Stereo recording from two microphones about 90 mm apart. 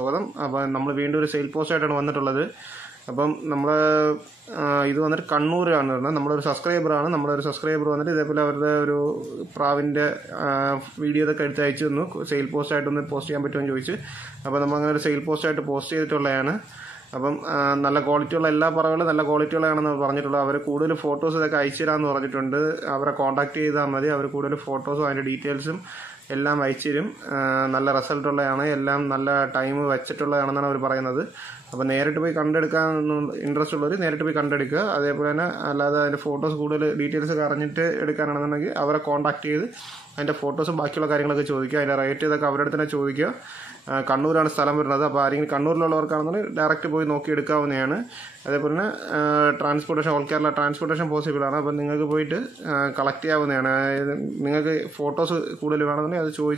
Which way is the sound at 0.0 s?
20° right (ahead or behind).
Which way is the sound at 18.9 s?
20° right (ahead or behind).